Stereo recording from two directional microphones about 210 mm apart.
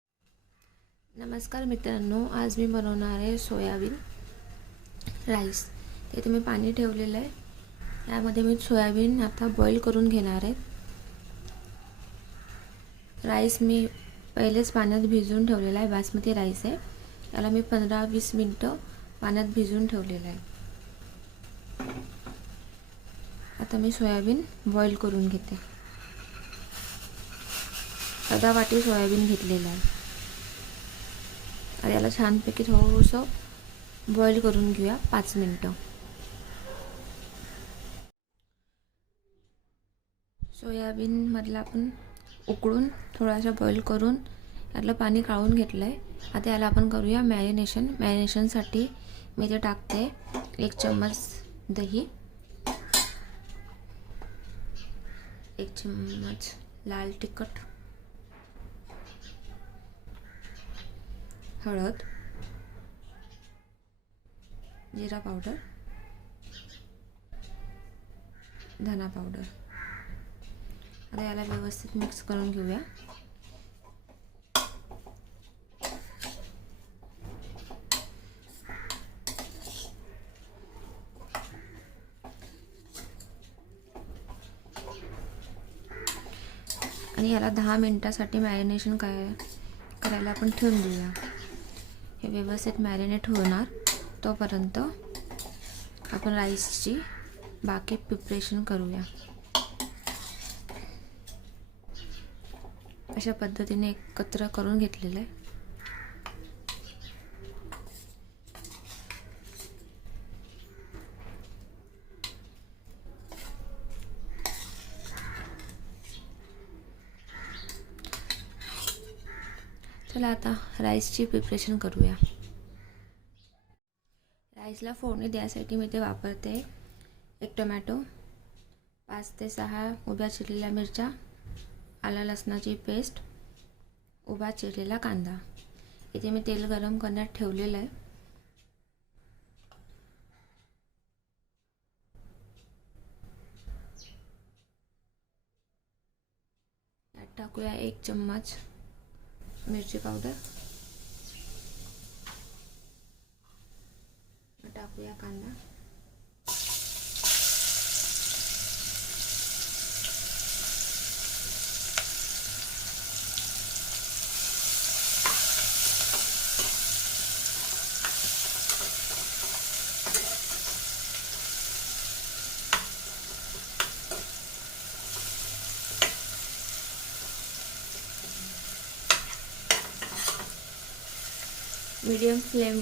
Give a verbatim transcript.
नमस्कार मित्रांनो, आज मी बनवणार आहे सोयाबीन राईस। ते मी पाणी ठेवलेलं आहे, यामध्ये मी सोयाबीन आता बॉईल करून घेणार आहे। राईस मी पहिलेच पाण्यात भिजवून ठेवलेला आहे, बासमती राईस आहे। याला मी पंधरा वीस मिनिटं पाण्यात भिजवून ठेवलेलं आहे। आता मी सोयाबीन बॉईल करून घेते। अर्धा वाटी सोयाबीन घेतलेला आहे आणि याला छानपैकी थोडंसं बॉईल करून घेऊया पाच मिनिटं। सोयाबीन मधला आपण उकळून थोडासा बॉईल करून यातलं पाणी काढून घेतलं आहे। आता याला आपण करूया मॅरिनेशन। मॅरिनेशनसाठी मी ते टाकते एक चम्मच दही, एक चम्मच लाल तिखट, हळद, जीरा पावडर, धना पावडर। आता याला व्यवस्थित मिक्स करून घेऊया। आणि याला दहा मिनिटासाठी मॅरिनेशन करायला आपण ठेवून देऊया। हे व्यवस्थित मॅरिनेट होणार तोपर्यंत आपण राईसची बाकी प्रिपरेशन करूया। अशा पद्धतीने एकत्र करून घेतलेलं आहे। चला आता राईसची प्रिपरेशन करूया। राईसला फोडणी द्यायसाठी मी ते वापरते एक टोमॅटो, पाच ते सहा उभ्या चिरलेल्या मिरच्या, आलं लसणाची पेस्ट, उभा चिरलेला कांदा। इथे मी तेल गरम करण्यात ठेवलेलं आहे। यात टाकूया एक चम्मच मिरची पावडर, टाकूया कांदा, मीडियम फ्लेम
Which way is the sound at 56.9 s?
50° right (ahead or behind).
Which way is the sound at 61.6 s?
55° right (ahead or behind).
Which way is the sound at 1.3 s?
45° right (ahead or behind).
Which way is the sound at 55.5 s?
50° right (ahead or behind).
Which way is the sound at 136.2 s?
55° right (ahead or behind).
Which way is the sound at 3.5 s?
55° right (ahead or behind).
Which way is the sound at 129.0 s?
55° right (ahead or behind).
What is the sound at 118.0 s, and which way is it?
Cutlery, 50° right (ahead or behind).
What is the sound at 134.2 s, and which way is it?
A woman's voice, 50° right (ahead or behind).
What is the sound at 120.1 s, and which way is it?
A woman's voice, 50° right (ahead or behind).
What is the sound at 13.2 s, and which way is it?
A woman's voice, 50° right (ahead or behind).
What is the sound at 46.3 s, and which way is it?
A woman's voice, 50° right (ahead or behind).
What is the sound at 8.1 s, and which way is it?
A woman's voice, 50° right (ahead or behind).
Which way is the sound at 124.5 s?
50° right (ahead or behind).